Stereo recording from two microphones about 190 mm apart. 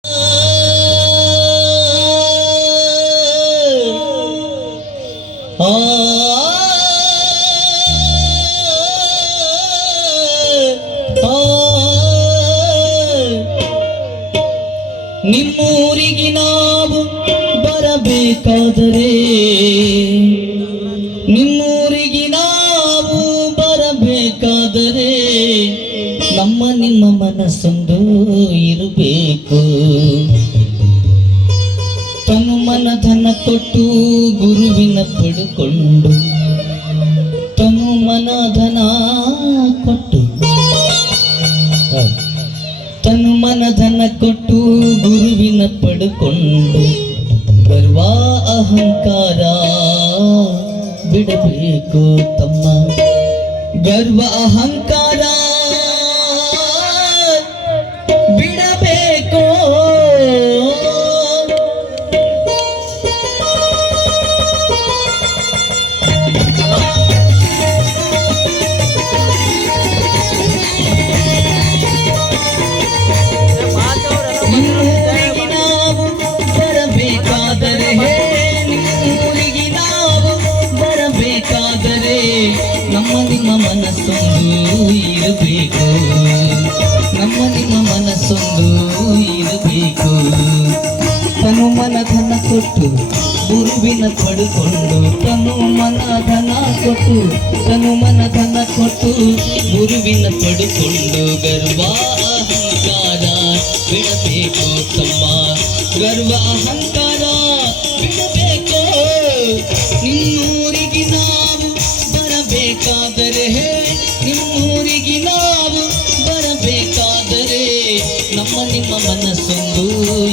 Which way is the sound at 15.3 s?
35° right (ahead or behind).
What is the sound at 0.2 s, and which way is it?
Music, 35° right (ahead or behind).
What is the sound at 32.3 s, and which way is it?
Music, 40° right (ahead or behind).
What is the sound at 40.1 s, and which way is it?
Music, 40° right (ahead or behind).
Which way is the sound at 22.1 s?
35° right (ahead or behind).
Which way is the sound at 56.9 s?
65° left (ahead or behind).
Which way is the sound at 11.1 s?
35° right (ahead or behind).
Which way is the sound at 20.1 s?
35° right (ahead or behind).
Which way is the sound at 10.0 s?
35° right (ahead or behind).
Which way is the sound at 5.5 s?
35° right (ahead or behind).